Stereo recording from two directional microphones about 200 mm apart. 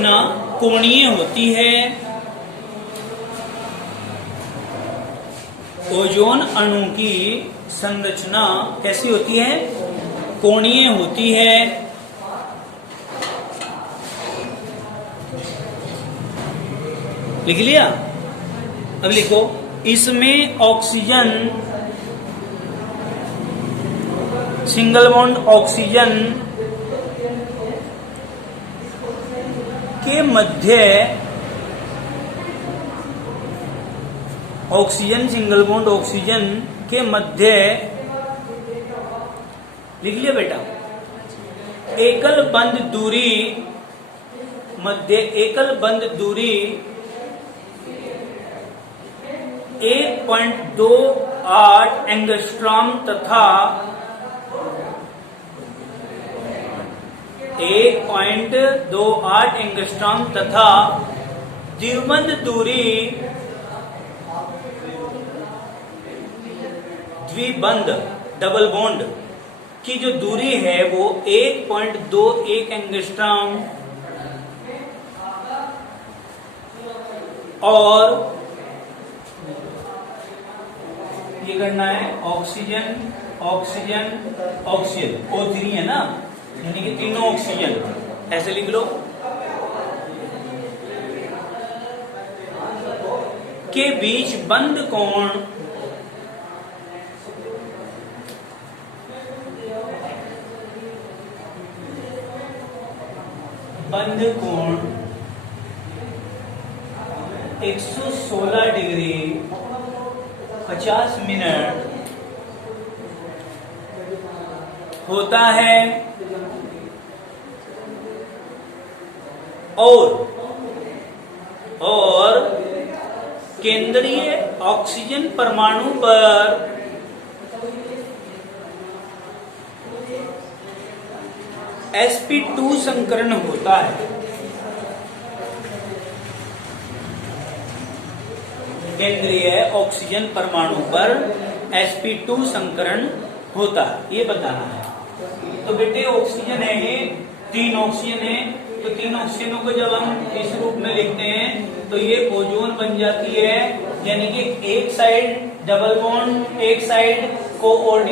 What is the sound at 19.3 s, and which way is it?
A man's voice, 50° left (ahead or behind).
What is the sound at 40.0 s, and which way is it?
A man's voice, 10° right (ahead or behind).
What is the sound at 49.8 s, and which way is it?
Speech, 10° left (ahead or behind).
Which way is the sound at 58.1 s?
10° left (ahead or behind).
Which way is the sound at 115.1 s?
10° left (ahead or behind).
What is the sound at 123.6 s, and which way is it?
Speech, centre (ahead or behind).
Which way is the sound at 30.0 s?
15° right (ahead or behind).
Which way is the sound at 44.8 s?
10° right (ahead or behind).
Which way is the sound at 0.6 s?
35° left (ahead or behind).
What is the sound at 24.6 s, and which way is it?
A man's voice, 10° right (ahead or behind).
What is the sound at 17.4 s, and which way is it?
Speech, 35° left (ahead or behind).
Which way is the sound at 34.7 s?
15° right (ahead or behind).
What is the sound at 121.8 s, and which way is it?
Mantra, 5° right (ahead or behind).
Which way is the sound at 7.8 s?
15° left (ahead or behind).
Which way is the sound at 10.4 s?
25° left (ahead or behind).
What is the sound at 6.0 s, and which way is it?
Speech, 25° left (ahead or behind).